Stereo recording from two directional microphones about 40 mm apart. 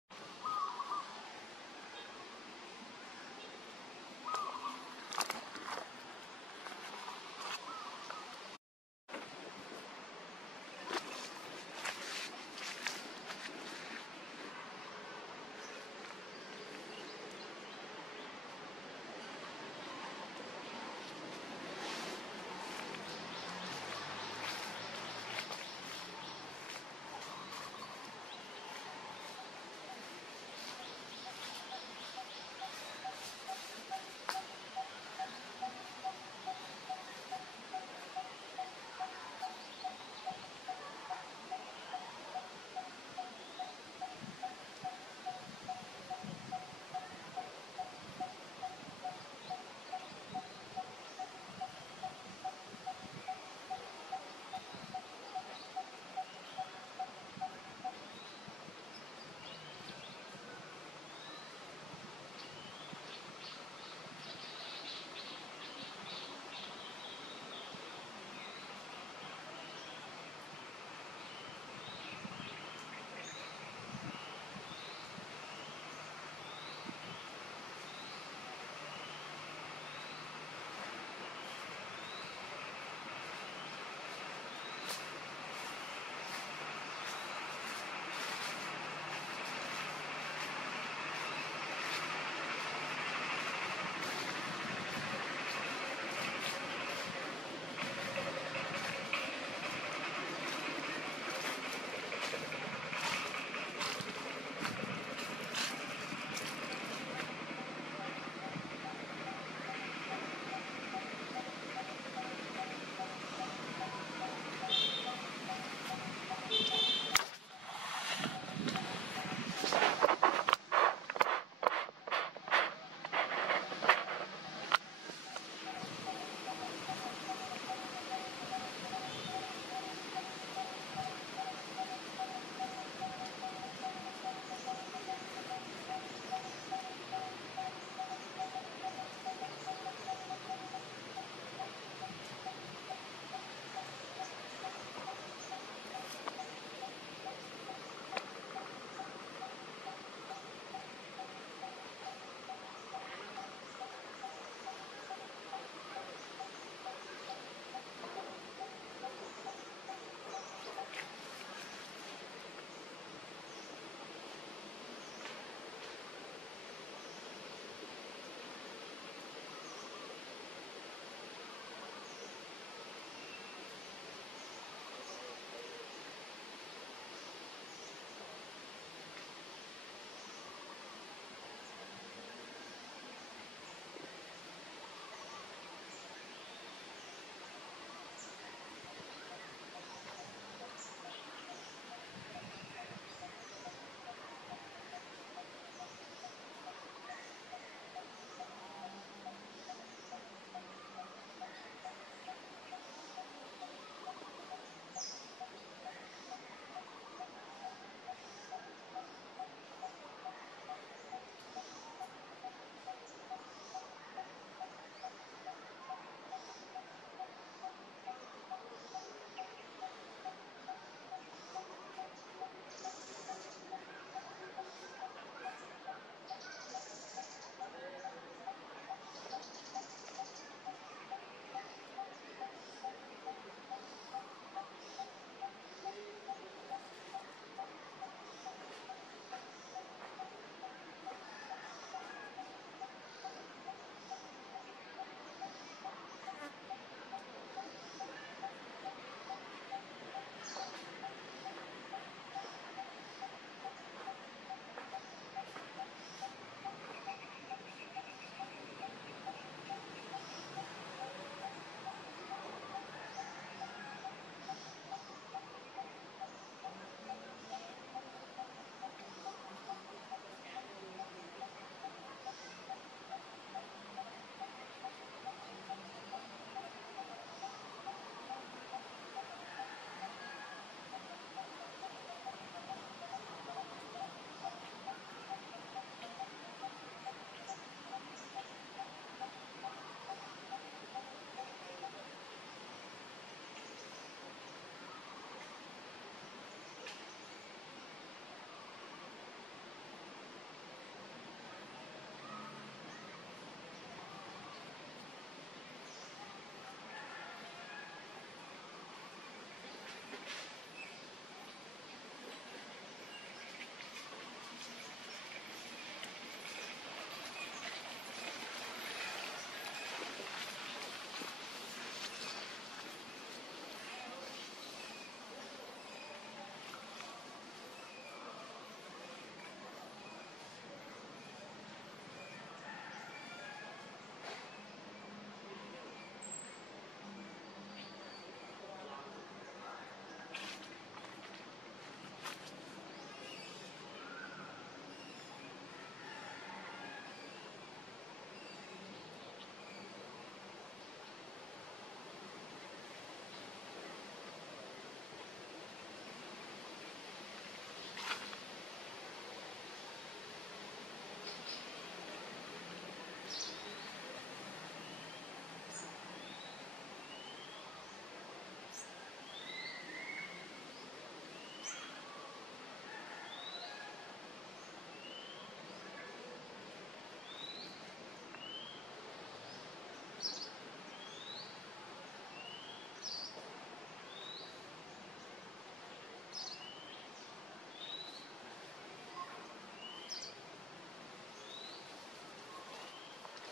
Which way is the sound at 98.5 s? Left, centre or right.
Centre.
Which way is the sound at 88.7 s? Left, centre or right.
Centre.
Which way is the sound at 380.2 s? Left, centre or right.
Centre.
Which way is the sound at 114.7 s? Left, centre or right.
Centre.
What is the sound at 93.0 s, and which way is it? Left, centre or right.
Train, centre.